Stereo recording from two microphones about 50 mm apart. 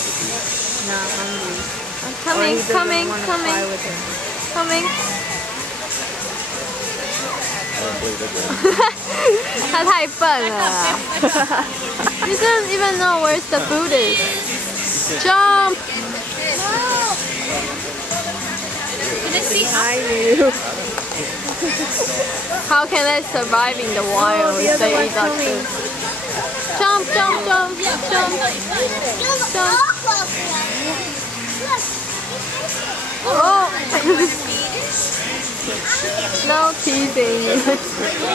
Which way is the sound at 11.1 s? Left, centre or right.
Right.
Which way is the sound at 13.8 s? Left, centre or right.
Right.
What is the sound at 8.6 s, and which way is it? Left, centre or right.
Speech, centre.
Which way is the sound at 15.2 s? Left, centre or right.
Centre.